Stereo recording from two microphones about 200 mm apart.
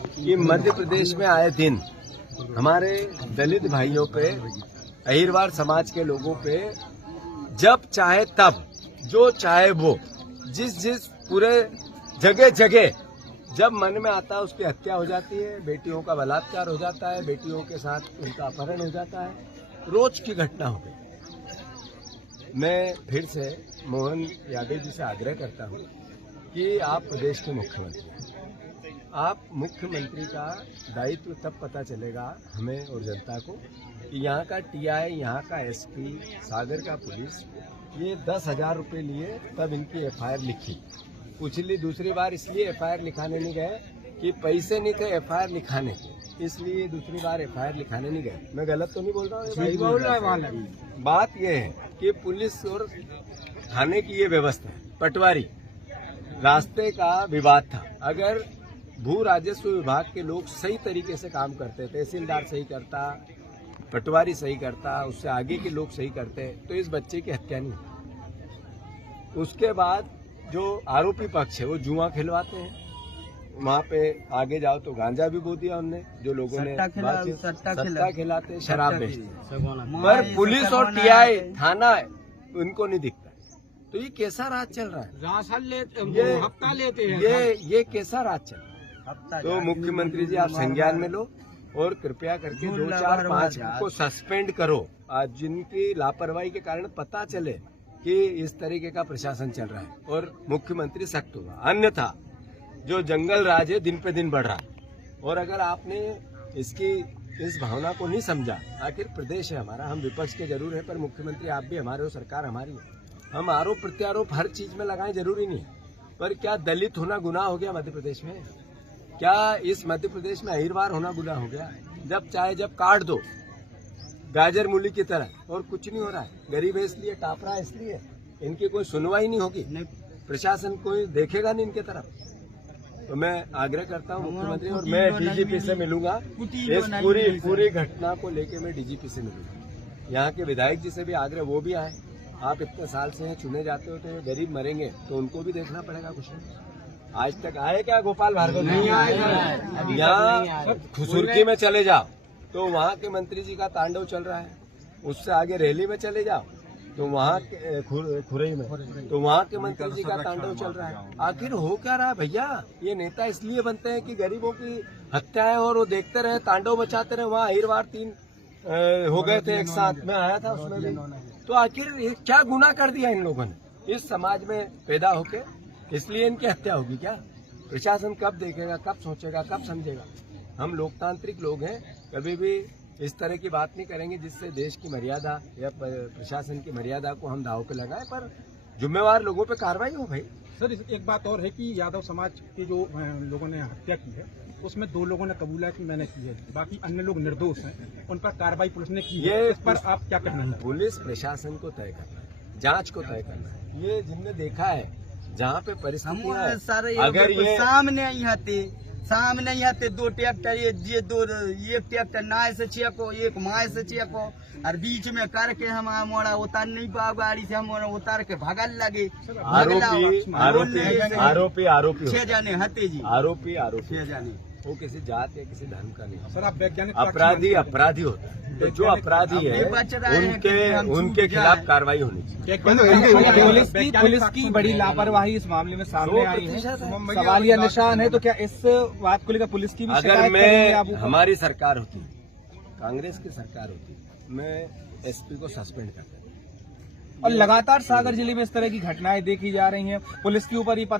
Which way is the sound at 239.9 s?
30° right (ahead or behind).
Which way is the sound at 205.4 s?
25° right (ahead or behind).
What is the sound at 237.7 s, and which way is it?
Speech, 5° right (ahead or behind).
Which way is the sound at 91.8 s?
5° left (ahead or behind).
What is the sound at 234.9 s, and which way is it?
Speech, 30° right (ahead or behind).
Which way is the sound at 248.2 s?
30° right (ahead or behind).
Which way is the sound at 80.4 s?
Centre (ahead or behind).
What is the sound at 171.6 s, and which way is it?
A man's voice, 30° right (ahead or behind).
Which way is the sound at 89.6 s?
10° left (ahead or behind).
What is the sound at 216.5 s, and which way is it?
A man's voice, 10° right (ahead or behind).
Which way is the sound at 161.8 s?
25° right (ahead or behind).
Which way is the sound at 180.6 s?
25° right (ahead or behind).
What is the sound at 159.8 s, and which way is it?
Speech, 20° right (ahead or behind).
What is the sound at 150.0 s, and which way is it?
Speech, 25° right (ahead or behind).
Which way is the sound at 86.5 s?
30° left (ahead or behind).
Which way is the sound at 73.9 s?
Centre (ahead or behind).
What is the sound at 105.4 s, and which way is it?
Speech, 25° right (ahead or behind).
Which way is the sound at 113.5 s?
25° right (ahead or behind).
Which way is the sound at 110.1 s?
20° right (ahead or behind).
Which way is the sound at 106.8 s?
20° right (ahead or behind).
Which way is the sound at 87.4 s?
Centre (ahead or behind).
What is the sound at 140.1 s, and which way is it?
Speech, 25° right (ahead or behind).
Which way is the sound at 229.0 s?
25° right (ahead or behind).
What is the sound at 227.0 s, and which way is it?
A man's voice, 25° right (ahead or behind).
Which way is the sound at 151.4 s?
25° right (ahead or behind).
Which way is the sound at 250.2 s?
30° right (ahead or behind).